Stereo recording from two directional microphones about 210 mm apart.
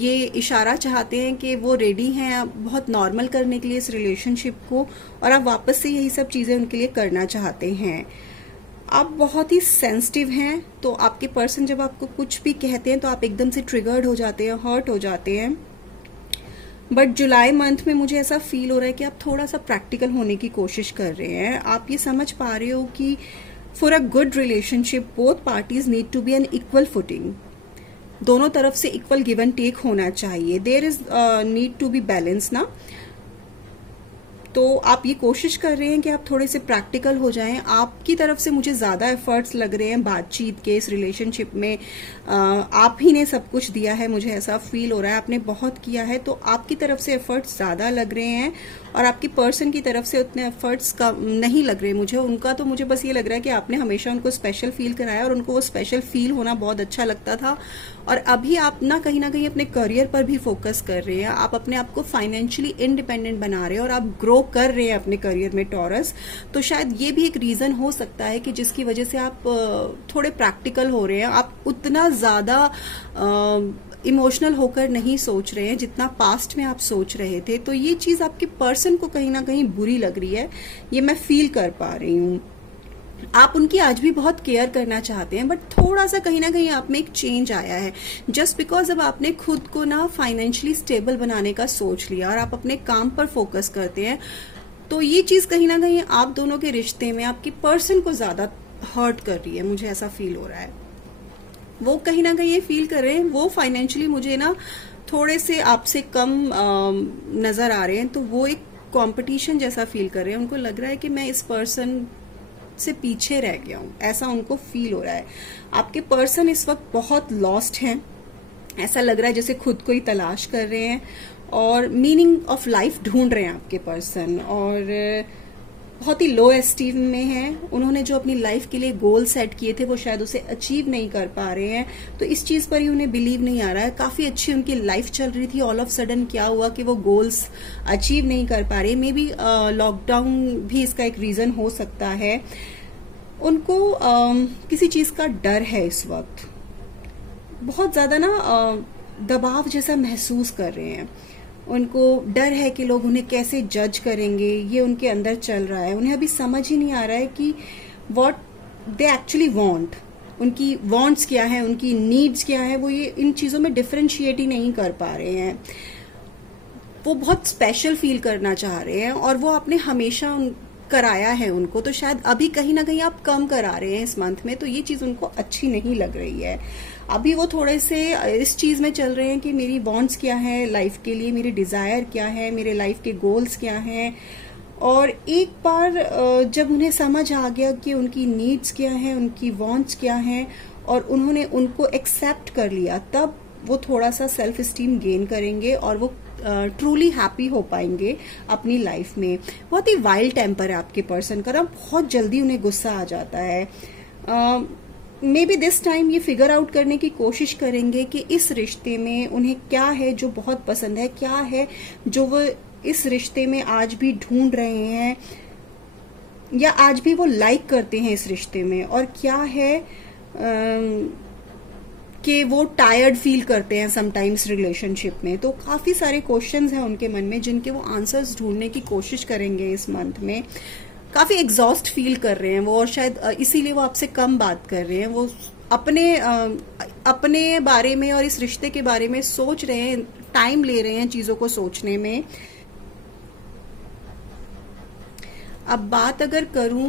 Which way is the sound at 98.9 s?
55° left (ahead or behind).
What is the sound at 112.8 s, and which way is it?
A woman's voice, 40° left (ahead or behind).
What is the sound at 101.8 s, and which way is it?
A woman's voice, 55° left (ahead or behind).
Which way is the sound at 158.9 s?
40° left (ahead or behind).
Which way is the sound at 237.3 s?
40° left (ahead or behind).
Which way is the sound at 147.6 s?
40° left (ahead or behind).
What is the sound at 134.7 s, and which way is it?
A woman's voice, 45° left (ahead or behind).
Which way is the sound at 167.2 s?
40° left (ahead or behind).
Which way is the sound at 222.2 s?
40° left (ahead or behind).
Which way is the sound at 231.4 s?
40° left (ahead or behind).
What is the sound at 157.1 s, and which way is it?
A woman's voice, 40° left (ahead or behind).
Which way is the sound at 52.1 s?
40° left (ahead or behind).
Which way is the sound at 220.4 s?
45° left (ahead or behind).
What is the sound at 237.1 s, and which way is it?
A woman's voice, 60° left (ahead or behind).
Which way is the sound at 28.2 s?
40° left (ahead or behind).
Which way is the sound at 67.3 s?
40° left (ahead or behind).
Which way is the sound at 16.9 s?
45° left (ahead or behind).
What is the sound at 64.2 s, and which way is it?
Speech, 40° left (ahead or behind).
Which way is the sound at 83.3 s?
45° left (ahead or behind).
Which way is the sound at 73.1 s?
45° left (ahead or behind).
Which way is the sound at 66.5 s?
60° left (ahead or behind).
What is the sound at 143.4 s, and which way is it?
A woman's voice, 40° left (ahead or behind).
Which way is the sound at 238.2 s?
55° left (ahead or behind).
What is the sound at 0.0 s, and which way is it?
A woman's voice, 45° left (ahead or behind).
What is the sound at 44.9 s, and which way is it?
Speech, 45° left (ahead or behind).